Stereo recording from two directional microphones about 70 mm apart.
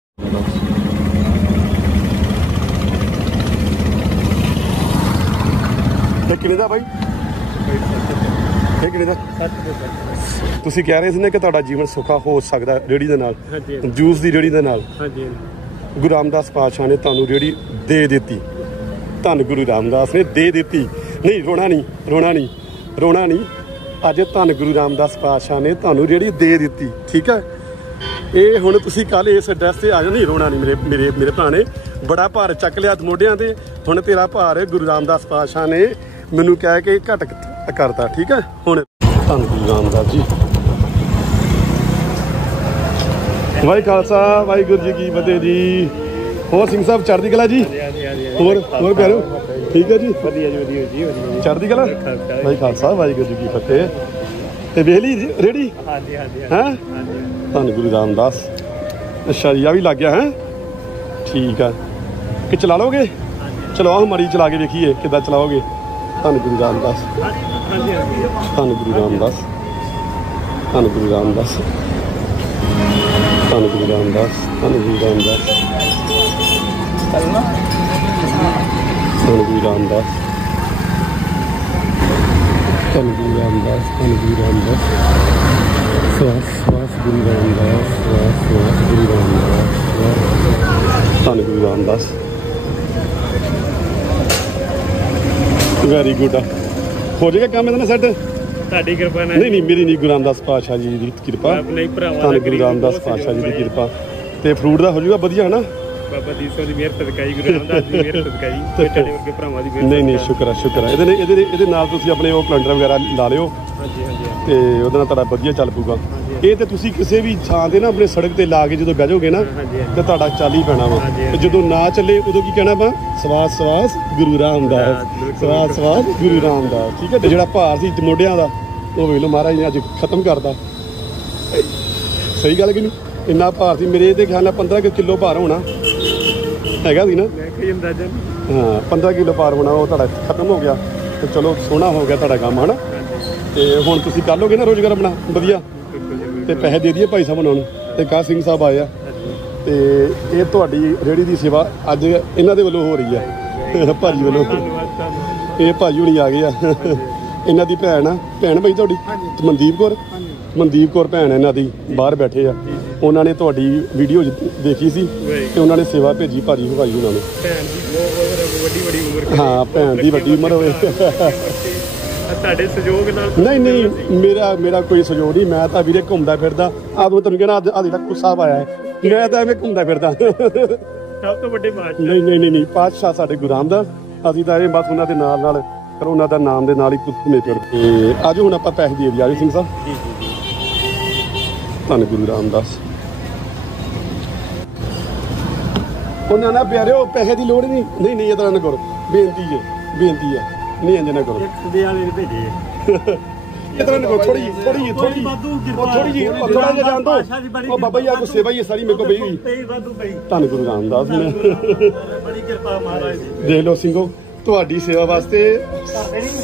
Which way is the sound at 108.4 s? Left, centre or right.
Centre.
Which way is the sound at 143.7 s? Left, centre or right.
Centre.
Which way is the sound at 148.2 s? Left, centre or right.
Centre.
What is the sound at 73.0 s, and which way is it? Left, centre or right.
Train, centre.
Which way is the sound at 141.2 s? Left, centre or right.
Right.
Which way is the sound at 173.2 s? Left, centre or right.
Right.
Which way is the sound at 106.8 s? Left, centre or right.
Centre.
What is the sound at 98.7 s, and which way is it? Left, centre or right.
Speech, right.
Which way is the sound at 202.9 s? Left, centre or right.
Centre.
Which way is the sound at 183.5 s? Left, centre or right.
Left.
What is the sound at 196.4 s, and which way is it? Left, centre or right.
A man's voice, right.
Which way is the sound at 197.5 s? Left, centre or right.
Centre.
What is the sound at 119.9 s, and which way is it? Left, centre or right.
Speech, centre.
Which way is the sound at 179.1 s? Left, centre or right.
Right.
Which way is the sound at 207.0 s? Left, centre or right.
Right.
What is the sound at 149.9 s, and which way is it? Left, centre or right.
Speech, centre.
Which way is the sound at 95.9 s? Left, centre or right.
Centre.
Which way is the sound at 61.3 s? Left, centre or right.
Centre.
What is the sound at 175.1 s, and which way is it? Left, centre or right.
Speech, right.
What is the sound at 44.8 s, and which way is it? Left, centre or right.
Speech, centre.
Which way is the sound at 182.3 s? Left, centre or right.
Right.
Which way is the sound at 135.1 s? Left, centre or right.
Centre.